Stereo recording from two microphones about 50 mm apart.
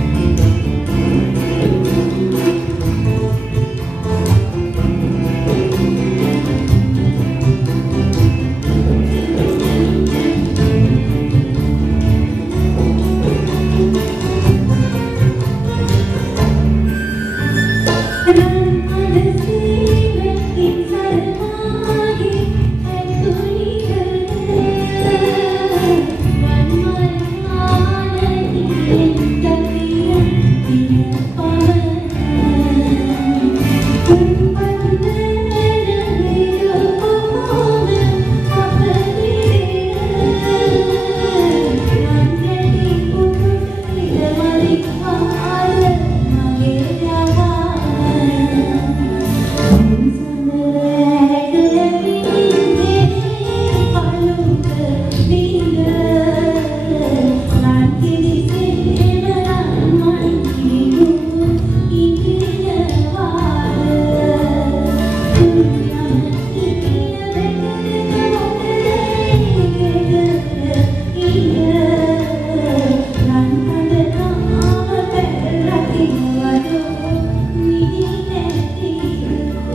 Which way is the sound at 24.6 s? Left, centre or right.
Centre.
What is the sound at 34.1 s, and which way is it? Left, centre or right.
Music, centre.